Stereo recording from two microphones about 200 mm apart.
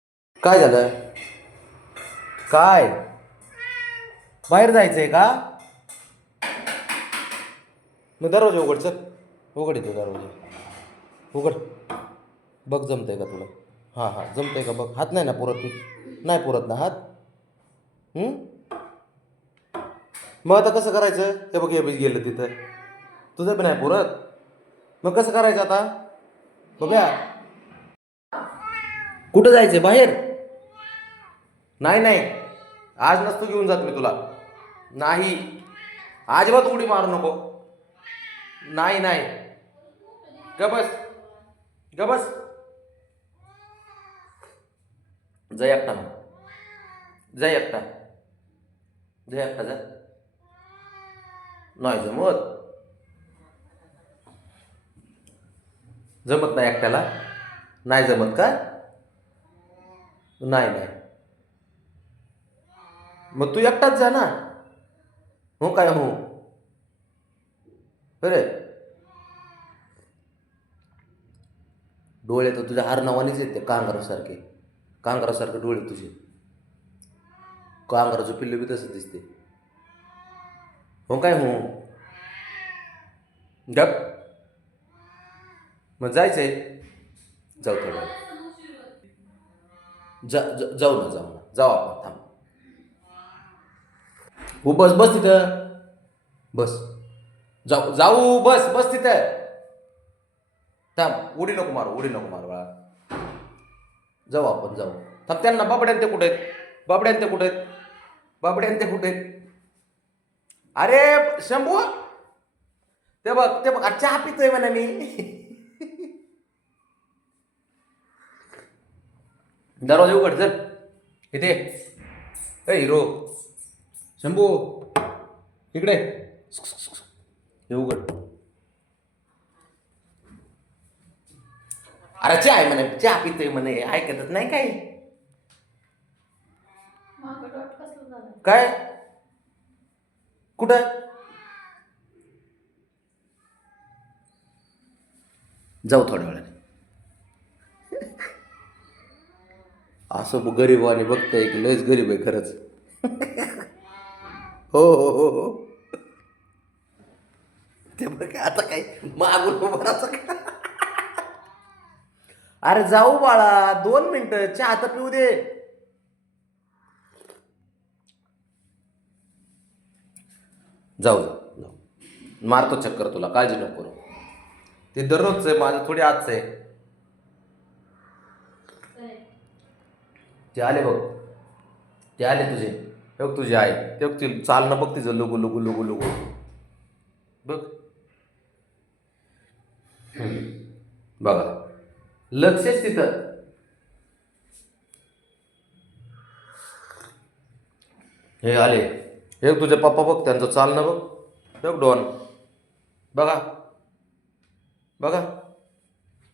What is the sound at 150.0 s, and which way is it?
Speech, 10° left (ahead or behind).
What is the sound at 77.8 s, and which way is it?
A man's voice, 15° left (ahead or behind).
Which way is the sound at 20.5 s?
35° left (ahead or behind).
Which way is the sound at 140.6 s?
15° left (ahead or behind).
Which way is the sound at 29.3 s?
30° left (ahead or behind).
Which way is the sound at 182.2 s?
Centre (ahead or behind).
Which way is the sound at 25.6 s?
5° left (ahead or behind).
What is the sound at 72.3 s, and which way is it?
A man's voice, 15° left (ahead or behind).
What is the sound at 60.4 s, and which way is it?
A man's voice, 15° left (ahead or behind).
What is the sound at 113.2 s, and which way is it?
A man's voice, 15° left (ahead or behind).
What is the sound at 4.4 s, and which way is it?
A man's voice, 10° left (ahead or behind).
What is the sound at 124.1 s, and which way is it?
A man's voice, 20° left (ahead or behind).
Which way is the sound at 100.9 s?
20° left (ahead or behind).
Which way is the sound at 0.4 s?
25° left (ahead or behind).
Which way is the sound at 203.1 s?
20° left (ahead or behind).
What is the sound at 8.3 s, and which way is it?
A man's voice, 35° left (ahead or behind).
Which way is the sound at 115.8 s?
15° left (ahead or behind).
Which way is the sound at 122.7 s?
15° left (ahead or behind).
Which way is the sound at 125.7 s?
25° left (ahead or behind).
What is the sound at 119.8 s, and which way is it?
A woman's voice, 10° left (ahead or behind).